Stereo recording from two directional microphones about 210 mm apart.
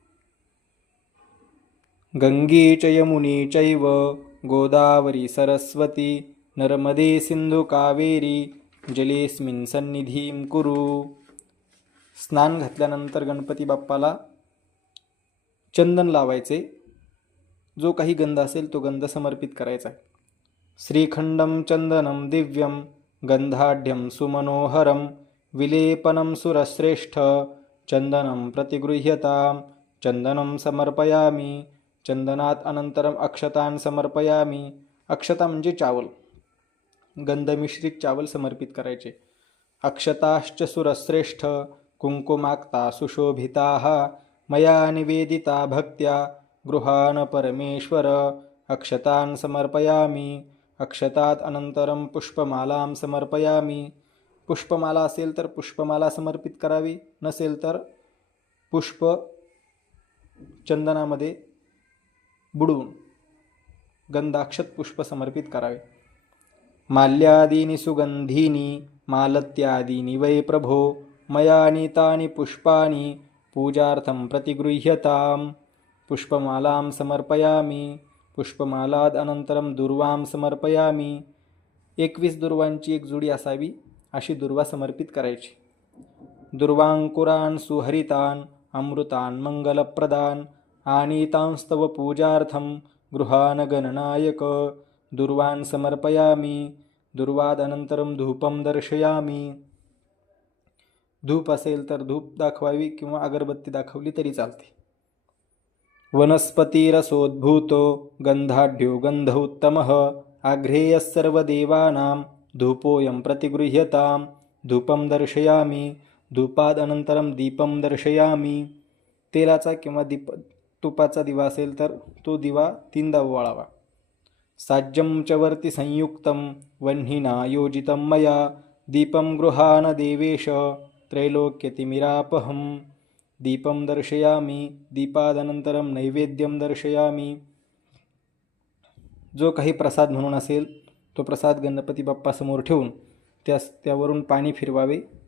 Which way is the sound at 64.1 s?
25° left (ahead or behind).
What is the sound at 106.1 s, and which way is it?
Speech, 30° left (ahead or behind).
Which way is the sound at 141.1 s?
30° left (ahead or behind).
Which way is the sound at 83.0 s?
25° left (ahead or behind).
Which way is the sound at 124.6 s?
30° left (ahead or behind).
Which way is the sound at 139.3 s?
30° left (ahead or behind).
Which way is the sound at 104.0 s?
30° left (ahead or behind).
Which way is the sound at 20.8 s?
25° left (ahead or behind).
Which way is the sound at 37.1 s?
20° left (ahead or behind).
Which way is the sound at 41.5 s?
25° left (ahead or behind).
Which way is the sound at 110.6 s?
35° left (ahead or behind).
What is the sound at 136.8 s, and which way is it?
Speech, 30° left (ahead or behind).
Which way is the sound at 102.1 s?
30° left (ahead or behind).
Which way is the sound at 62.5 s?
25° left (ahead or behind).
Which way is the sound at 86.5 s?
25° left (ahead or behind).